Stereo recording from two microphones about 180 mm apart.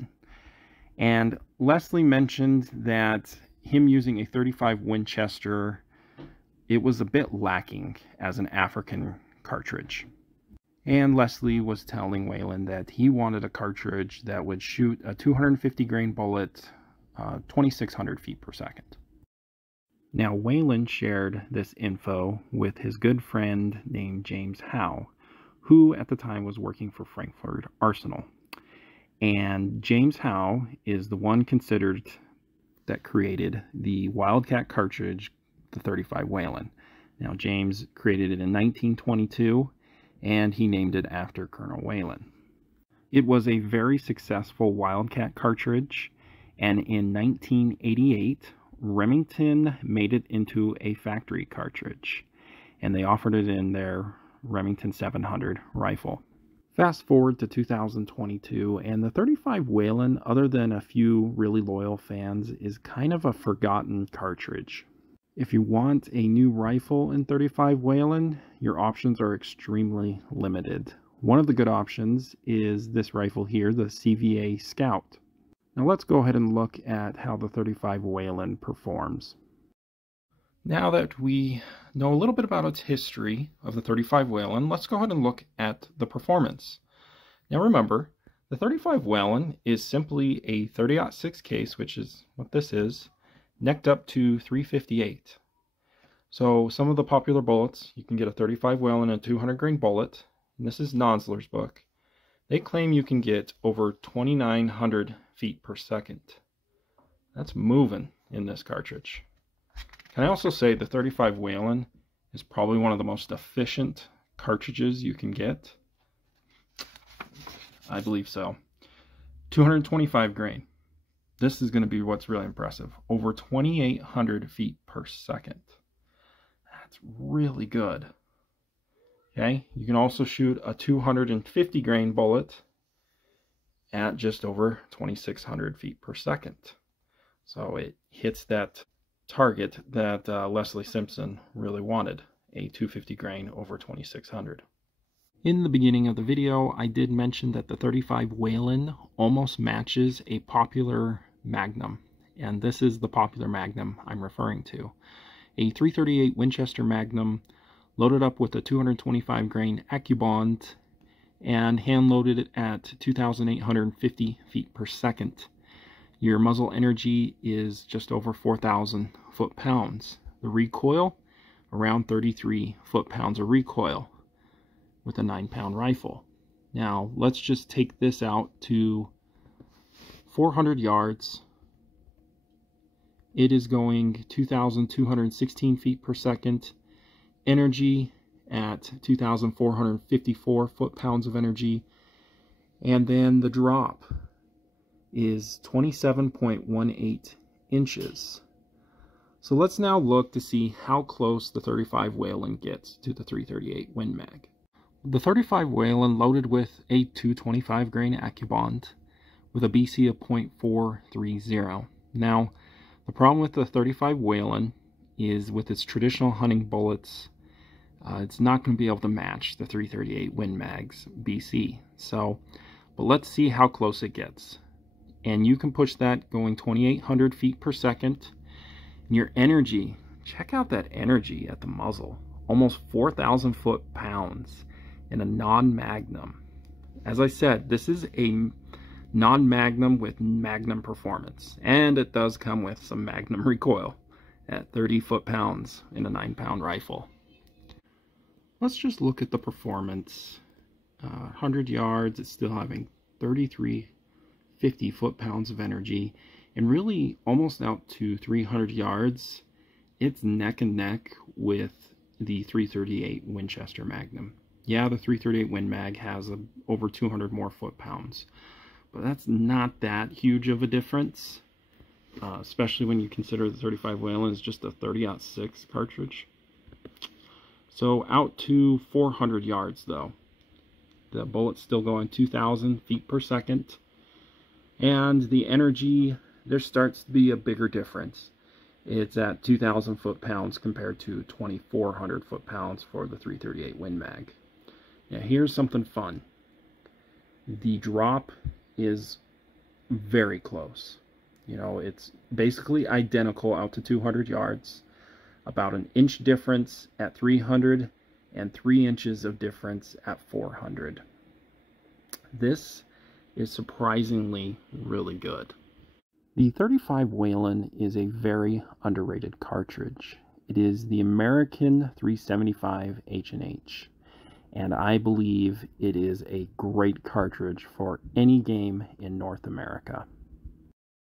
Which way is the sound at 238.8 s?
15° right (ahead or behind).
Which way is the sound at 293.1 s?
10° left (ahead or behind).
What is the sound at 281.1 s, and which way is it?
Speech, 5° left (ahead or behind).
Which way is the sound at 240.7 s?
Centre (ahead or behind).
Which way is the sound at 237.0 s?
10° right (ahead or behind).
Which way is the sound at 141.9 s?
Centre (ahead or behind).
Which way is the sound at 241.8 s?
Centre (ahead or behind).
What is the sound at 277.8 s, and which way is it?
Speech, 5° left (ahead or behind).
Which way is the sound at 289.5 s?
10° right (ahead or behind).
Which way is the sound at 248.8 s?
Centre (ahead or behind).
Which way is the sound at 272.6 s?
5° left (ahead or behind).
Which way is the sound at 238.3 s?
Centre (ahead or behind).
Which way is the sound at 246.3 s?
Centre (ahead or behind).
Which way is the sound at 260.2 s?
Centre (ahead or behind).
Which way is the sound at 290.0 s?
10° left (ahead or behind).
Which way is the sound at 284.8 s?
5° left (ahead or behind).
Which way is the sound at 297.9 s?
5° right (ahead or behind).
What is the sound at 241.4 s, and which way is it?
Speech, 20° right (ahead or behind).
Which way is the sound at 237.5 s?
Centre (ahead or behind).